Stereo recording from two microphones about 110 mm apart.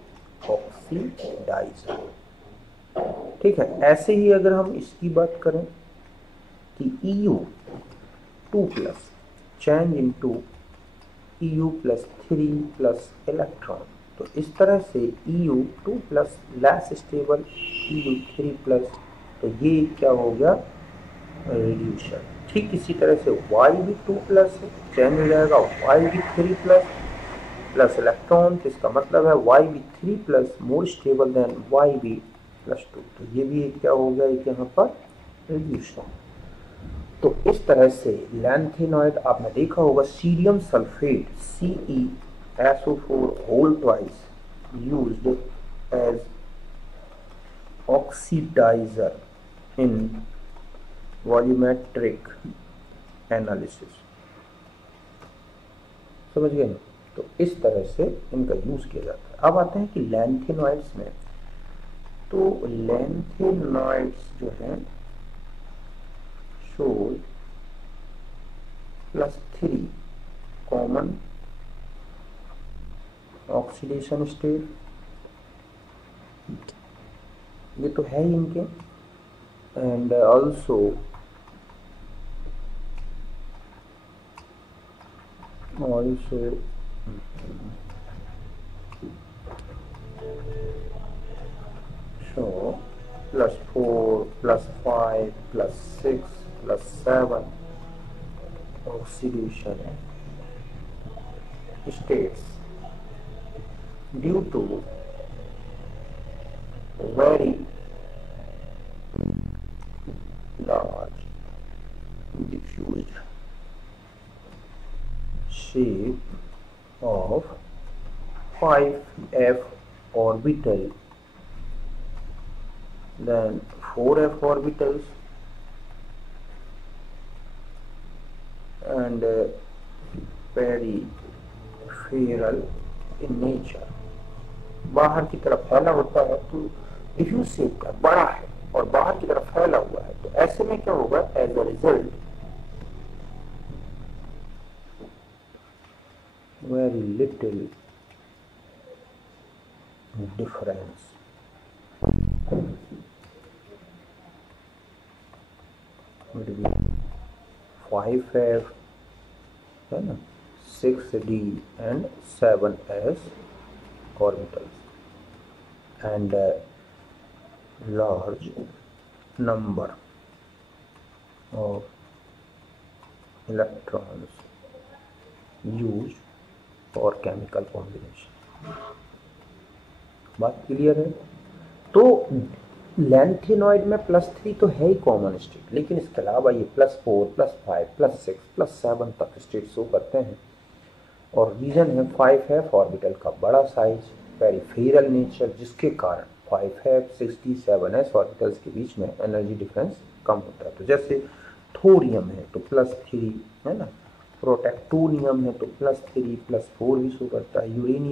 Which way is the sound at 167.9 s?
Centre (ahead or behind).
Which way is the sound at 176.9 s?
5° right (ahead or behind).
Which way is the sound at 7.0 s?
Centre (ahead or behind).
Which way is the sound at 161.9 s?
5° right (ahead or behind).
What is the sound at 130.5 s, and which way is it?
Speech, 5° right (ahead or behind).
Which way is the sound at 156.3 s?
35° right (ahead or behind).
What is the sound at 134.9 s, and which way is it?
Speech, centre (ahead or behind).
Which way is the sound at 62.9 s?
15° right (ahead or behind).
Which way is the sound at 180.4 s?
5° right (ahead or behind).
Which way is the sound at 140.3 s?
5° right (ahead or behind).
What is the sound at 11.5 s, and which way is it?
Speech, centre (ahead or behind).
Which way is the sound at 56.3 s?
5° right (ahead or behind).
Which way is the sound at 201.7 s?
5° right (ahead or behind).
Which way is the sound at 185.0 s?
5° right (ahead or behind).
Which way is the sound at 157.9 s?
5° right (ahead or behind).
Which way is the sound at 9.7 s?
5° right (ahead or behind).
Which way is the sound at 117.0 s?
5° right (ahead or behind).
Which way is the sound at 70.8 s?
10° right (ahead or behind).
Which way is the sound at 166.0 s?
5° right (ahead or behind).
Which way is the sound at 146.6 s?
Centre (ahead or behind).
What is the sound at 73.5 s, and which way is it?
Speech, 5° right (ahead or behind).